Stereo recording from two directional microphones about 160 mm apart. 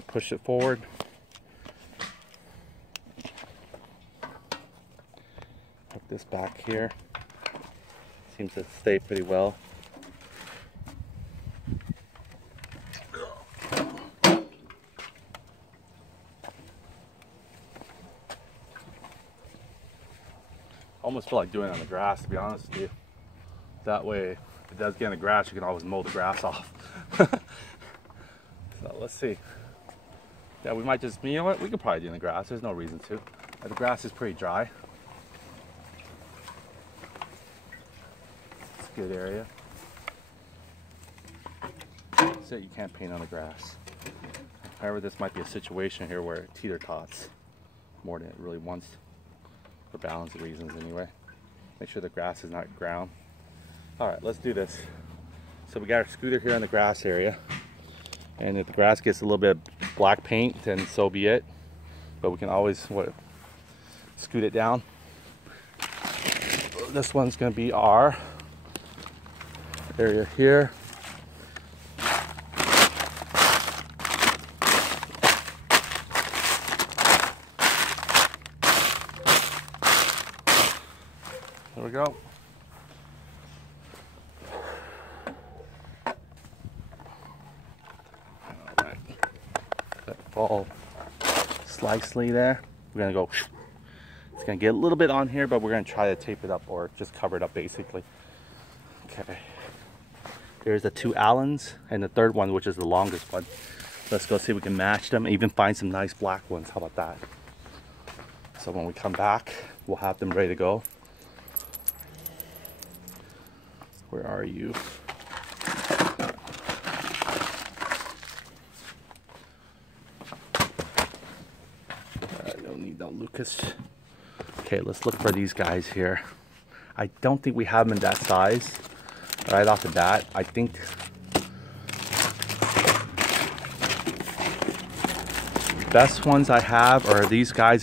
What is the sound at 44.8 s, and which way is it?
Speech, 10° left (ahead or behind).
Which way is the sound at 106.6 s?
15° right (ahead or behind).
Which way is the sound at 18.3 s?
70° left (ahead or behind).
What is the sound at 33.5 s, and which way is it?
Speech, 5° left (ahead or behind).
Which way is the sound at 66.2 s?
65° right (ahead or behind).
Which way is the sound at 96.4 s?
20° right (ahead or behind).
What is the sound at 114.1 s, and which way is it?
Speech, 15° right (ahead or behind).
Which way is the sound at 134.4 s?
45° left (ahead or behind).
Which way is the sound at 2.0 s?
30° right (ahead or behind).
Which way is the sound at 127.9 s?
15° left (ahead or behind).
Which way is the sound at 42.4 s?
25° left (ahead or behind).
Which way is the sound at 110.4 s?
Centre (ahead or behind).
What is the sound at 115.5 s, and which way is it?
Crumpling, centre (ahead or behind).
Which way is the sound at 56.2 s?
25° right (ahead or behind).